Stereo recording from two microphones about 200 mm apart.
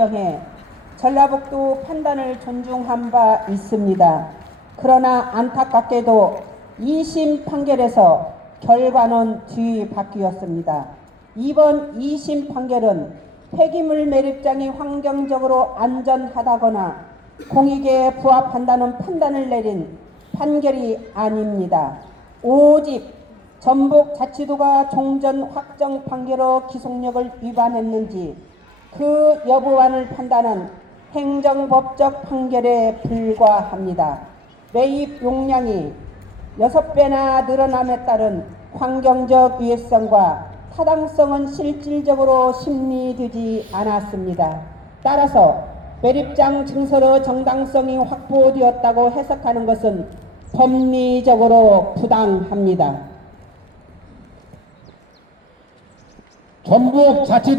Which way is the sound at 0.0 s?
30° right (ahead or behind).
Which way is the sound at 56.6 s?
25° right (ahead or behind).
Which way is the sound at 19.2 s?
30° right (ahead or behind).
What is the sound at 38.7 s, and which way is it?
A woman's voice, 30° right (ahead or behind).